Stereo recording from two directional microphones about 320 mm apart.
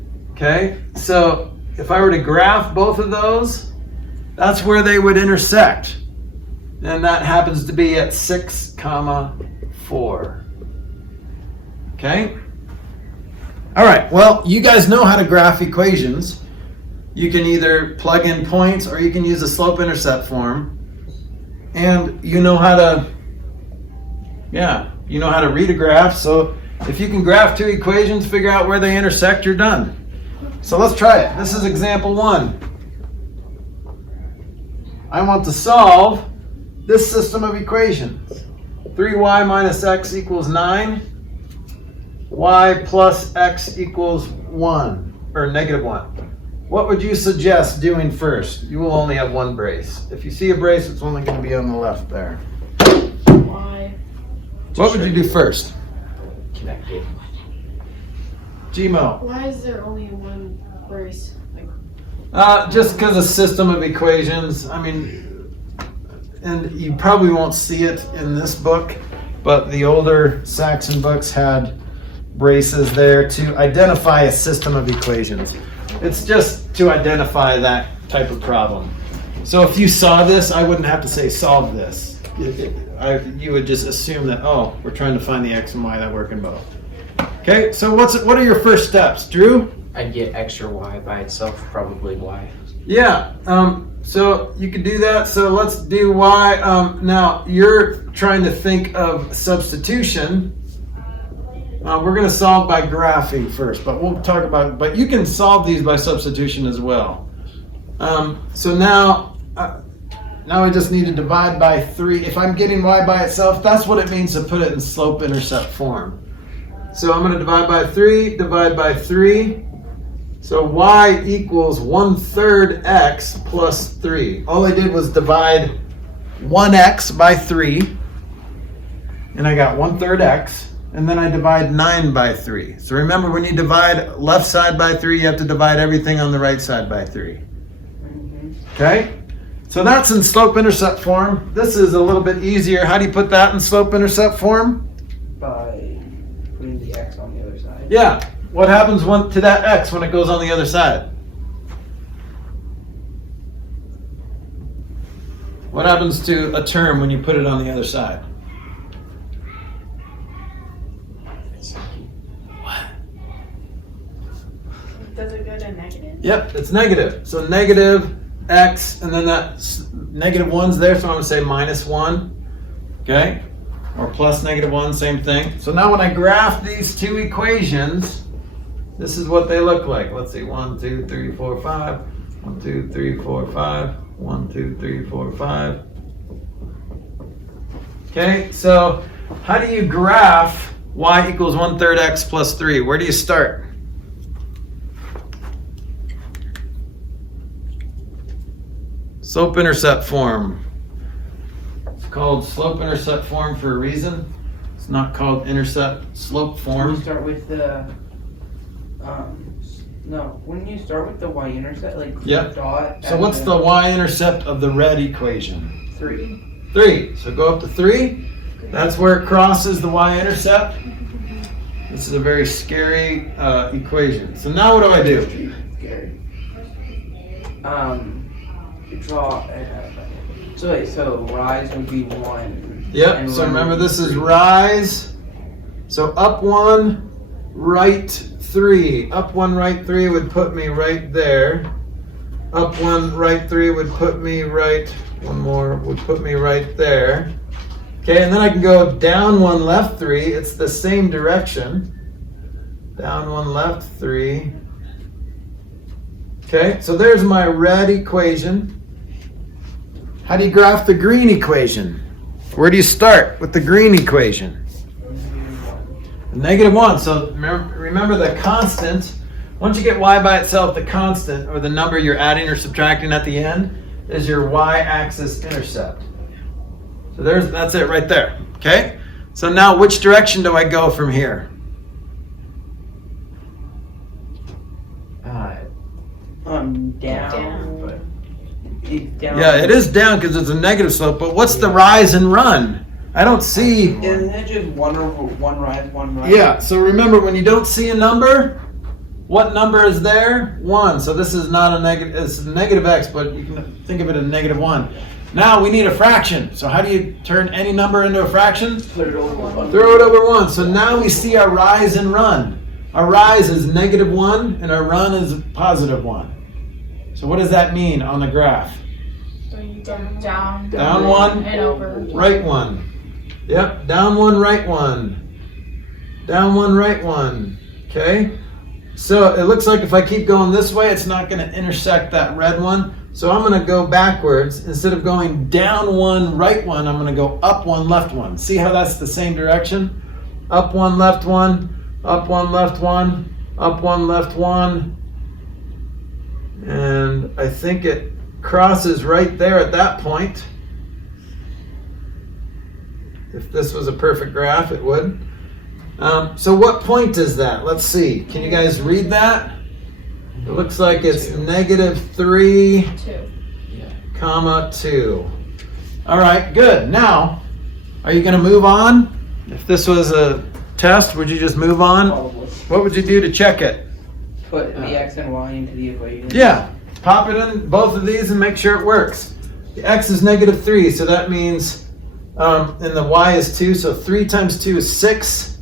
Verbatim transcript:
Okay, so if I were to graph both of those, that's where they would intersect. And that happens to be at six comma four. Okay? All right, well, you guys know how to graph equations. You can either plug in points or you can use a slope-intercept form. And you know how to, yeah, you know how to read a graph. So if you can graph two equations, figure out where they intersect, you're done. So let's try it. This is example one. I want to solve this system of equations. three y minus x equals nine. Y plus x equals one, or negative one. What would you suggest doing first? You will only have one brace. If you see a brace, it's only going to be on the left there. Y. What would you do first? Connected. Gmo. Why is there only one brace? Like... Uh, just because a system of equations. I mean, and you probably won't see it in this book, but the older Saxon books had braces there to identify a system of equations. It's just to identify that type of problem. So if you saw this, I wouldn't have to say solve this. It, it, I, you would just assume that, oh, we're trying to find the x and y that work in both. Okay, so what's what are your first steps, Drew? I'd get extra y by itself, probably y. Yeah, um, so you could do that. So let's do y. Um, now, you're trying to think of substitution. Uh, we're going to solve by graphing first, but we'll talk about, but you can solve these by substitution as well. Um, so now, uh, now I just need to divide by three. If I'm getting y by itself, that's what it means to put it in slope-intercept form. So I'm going to divide by three, divide by three. So y equals one third x plus three. All I did was divide one x by three, and I got one third x. And then I divide nine by three. So remember, when you divide left side by three, you have to divide everything on the right side by three. Okay? So that's in slope-intercept form. This is a little bit easier. How do you put that in slope-intercept form? By putting the x on the other side. Yeah. What happens when, to that x when it goes on the other side? What happens to a term when you put it on the other side? Does it go to negative? Yep, it's negative. So negative x, and then that negative one's there, so I'm going to say minus one. Okay? Or plus negative one, same thing. So now when I graph these two equations, this is what they look like. Let's see, one, two, three, four, five. One, two, three, four, five. One, two, three, four, five. Okay, so how do you graph y equals one third x plus three? Where do you start? Slope-intercept form. It's called slope-intercept form for a reason. It's not called intercept slope form. You start with the Um, no, wouldn't you start with the y-intercept, like yep. dot? So what's the y-intercept of the red equation? Three. Three. So go up to three. That's where it crosses the y-intercept. This is a very scary uh, equation. So now what do I do? Scary. Um, draw. Uh, so wait, so rise would be one. Yep. So remember, this is rise. So up one, right three. Up one, right three would put me right there. Up one, right three would put me right. One more would put me right there. Okay, and then I can go down one, left three. It's the same direction. Down one, left three. Okay, so there's my red equation. How do you graph the green equation? Where do you start with the green equation? Negative one. So remember, remember the constant. Once you get y by itself, the constant, or the number you're adding or subtracting at the end, is your y-axis intercept. So there's that's it right there. Okay? So now which direction do I go from here? Uh, um, down. down. But it's down. Yeah, it is down because it's a negative slope, but what's the rise and run? I don't see. Isn't it just one over one rise, one rise? Yeah, so remember when you don't see a number, what number is there? One. So this is not a negative, it's a negative x, but you can think of it as negative one. Now we need a fraction. So how do you turn any number into a fraction? Put it over one. Throw it over one. So now we see our rise and run. Our rise is negative one and our run is positive one. So what does that mean on the graph? Down, down, down one, and over. Right one. Yep, down one, right one. Down one, right one. Okay? So it looks like if I keep going this way, it's not going to intersect that red one. So I'm going to go backwards. Instead of going down one, right one, I'm going to go up one, left one. See how that's the same direction? Up one, left one, up one, left one, up one, left one. And I think it crosses right there at that point. If this was a perfect graph, it would. Um, so what point is that? Let's see. Can you guys read that? It looks like it's two. Negative three, two. Yeah. comma two. All right, good. Now, are you going to move on? If this was a test, would you just move on? Probably. What would you do to check it? Put the uh, x and y into the equation. Yeah. Pop it in both of these and make sure it works. The x is negative three, so that means, um, and the y is two, so three times two is six.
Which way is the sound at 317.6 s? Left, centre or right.
Centre.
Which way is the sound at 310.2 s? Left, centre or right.
Centre.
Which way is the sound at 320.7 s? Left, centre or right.
Centre.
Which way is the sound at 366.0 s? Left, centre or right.
Centre.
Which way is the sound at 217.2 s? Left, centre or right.
Centre.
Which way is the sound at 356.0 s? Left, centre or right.
Centre.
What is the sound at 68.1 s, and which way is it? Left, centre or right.
A man's voice, centre.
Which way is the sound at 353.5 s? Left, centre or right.
Centre.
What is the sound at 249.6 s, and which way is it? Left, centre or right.
Speech, centre.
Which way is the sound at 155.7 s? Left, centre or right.
Centre.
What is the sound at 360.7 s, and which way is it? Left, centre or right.
Speech, centre.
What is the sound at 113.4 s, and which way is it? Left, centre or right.
Speech, centre.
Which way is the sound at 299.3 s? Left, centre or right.
Centre.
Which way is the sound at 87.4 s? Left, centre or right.
Right.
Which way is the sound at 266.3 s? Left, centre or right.
Centre.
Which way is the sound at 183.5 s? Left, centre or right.
Centre.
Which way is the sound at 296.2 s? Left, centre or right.
Right.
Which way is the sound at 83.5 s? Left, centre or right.
Right.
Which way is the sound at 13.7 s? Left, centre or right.
Centre.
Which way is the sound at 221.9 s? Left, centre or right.
Right.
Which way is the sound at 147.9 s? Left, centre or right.
Centre.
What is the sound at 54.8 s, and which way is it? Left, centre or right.
A man's voice, centre.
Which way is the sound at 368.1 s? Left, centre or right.
Centre.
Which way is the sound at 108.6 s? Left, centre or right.
Centre.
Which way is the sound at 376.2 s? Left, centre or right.
Centre.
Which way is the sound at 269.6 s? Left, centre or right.
Centre.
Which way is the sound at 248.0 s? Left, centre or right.
Centre.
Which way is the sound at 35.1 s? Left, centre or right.
Centre.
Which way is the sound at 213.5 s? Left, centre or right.
Centre.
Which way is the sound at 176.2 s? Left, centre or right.
Centre.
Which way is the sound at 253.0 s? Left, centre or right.
Centre.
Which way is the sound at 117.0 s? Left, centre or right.
Centre.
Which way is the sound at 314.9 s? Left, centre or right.
Centre.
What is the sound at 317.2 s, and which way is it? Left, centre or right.
A man's voice, centre.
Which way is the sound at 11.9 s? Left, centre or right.
Centre.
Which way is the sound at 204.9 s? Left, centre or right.
Right.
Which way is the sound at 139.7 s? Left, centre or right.
Centre.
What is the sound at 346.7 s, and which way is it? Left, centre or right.
Speech, centre.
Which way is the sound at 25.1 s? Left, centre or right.
Centre.